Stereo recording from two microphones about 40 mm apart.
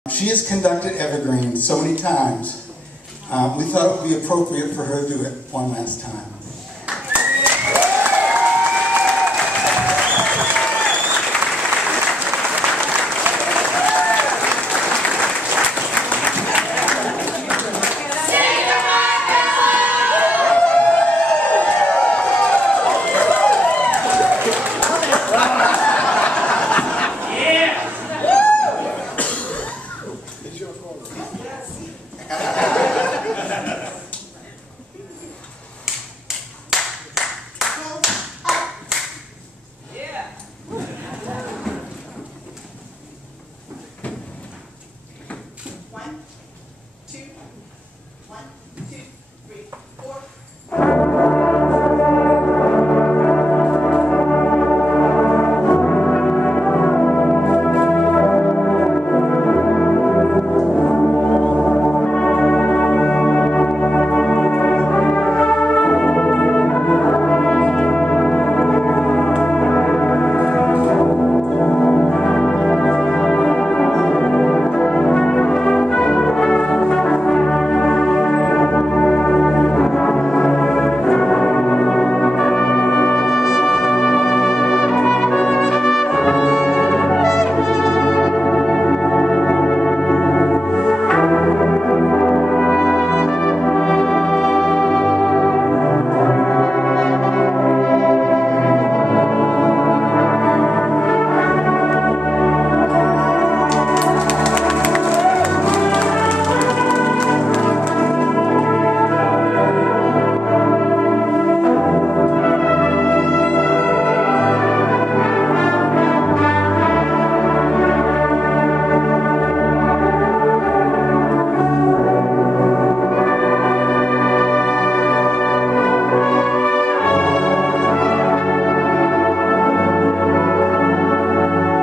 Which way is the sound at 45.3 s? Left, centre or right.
Left.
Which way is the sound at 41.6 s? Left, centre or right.
Centre.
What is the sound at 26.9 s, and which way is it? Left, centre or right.
Battle cry, left.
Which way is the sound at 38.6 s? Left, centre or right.
Centre.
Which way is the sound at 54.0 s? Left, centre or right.
Left.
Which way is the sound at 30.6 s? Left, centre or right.
Left.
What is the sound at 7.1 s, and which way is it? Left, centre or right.
Clapping, right.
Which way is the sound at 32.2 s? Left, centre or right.
Centre.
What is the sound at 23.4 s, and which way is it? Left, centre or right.
Run, left.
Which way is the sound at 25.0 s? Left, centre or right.
Left.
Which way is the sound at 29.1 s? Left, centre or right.
Left.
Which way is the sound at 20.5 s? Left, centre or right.
Left.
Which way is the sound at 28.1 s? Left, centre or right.
Left.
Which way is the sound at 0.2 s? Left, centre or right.
Left.